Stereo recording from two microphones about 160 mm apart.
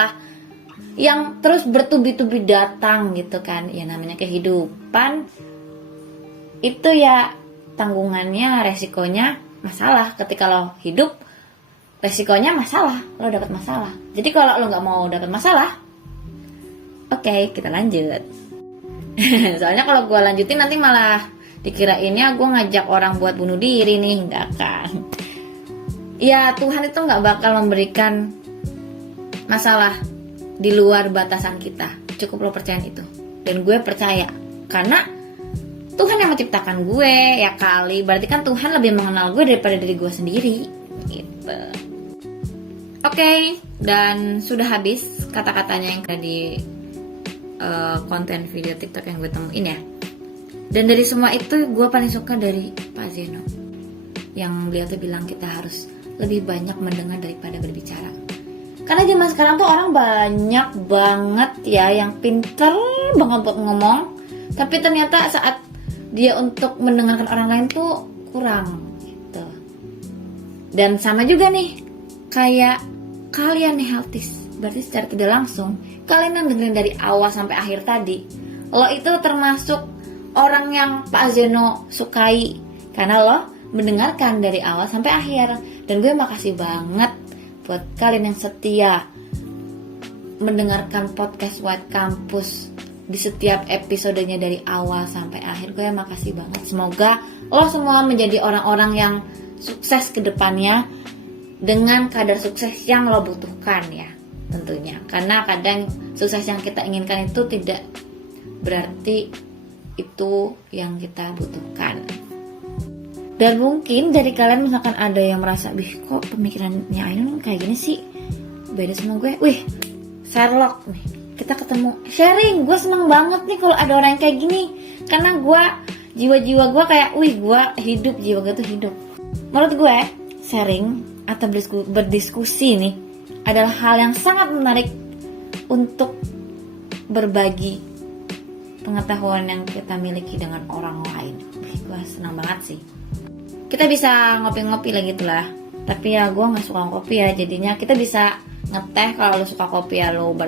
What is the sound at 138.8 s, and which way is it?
Speech, 50° right (ahead or behind).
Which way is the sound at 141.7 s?
50° right (ahead or behind).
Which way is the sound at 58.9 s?
55° right (ahead or behind).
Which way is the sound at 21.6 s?
60° right (ahead or behind).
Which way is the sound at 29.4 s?
65° right (ahead or behind).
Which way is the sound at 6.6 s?
45° right (ahead or behind).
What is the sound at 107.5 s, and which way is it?
Speech, 55° right (ahead or behind).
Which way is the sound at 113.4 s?
50° right (ahead or behind).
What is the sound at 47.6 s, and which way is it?
Speech, 70° right (ahead or behind).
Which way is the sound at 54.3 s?
60° right (ahead or behind).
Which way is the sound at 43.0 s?
70° right (ahead or behind).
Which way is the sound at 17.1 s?
60° right (ahead or behind).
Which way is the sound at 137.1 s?
50° right (ahead or behind).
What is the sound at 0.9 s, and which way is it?
A woman's voice, 55° right (ahead or behind).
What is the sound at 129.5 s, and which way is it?
Speech, 45° right (ahead or behind).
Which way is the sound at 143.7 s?
60° right (ahead or behind).